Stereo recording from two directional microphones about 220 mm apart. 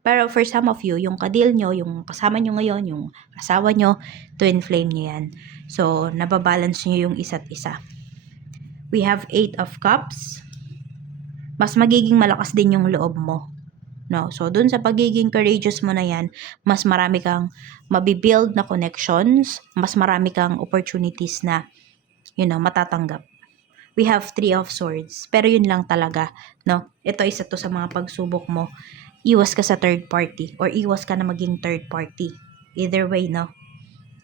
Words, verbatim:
Pero for some of you, yung kadil nyo, yung kasama nyo ngayon, yung asawa nyo, twin flame nyo yan. So, nababalance nyo yung isa't isa. We have eight of cups. Mas magiging malakas din yung loob mo. No? So, dun sa pagiging courageous mo na yan, mas marami kang mabibuild na connections, mas marami kang opportunities na, you know, matatanggap. We have three of swords. Pero yun lang talaga, no? Ito isa to sa mga pagsubok mo. Iwas ka sa third party or iwas ka na maging third party. Either way, no?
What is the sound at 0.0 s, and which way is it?
Speech, 40° right (ahead or behind).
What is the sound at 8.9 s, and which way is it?
Speech, 45° right (ahead or behind).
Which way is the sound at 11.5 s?
45° right (ahead or behind).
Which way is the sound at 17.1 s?
40° right (ahead or behind).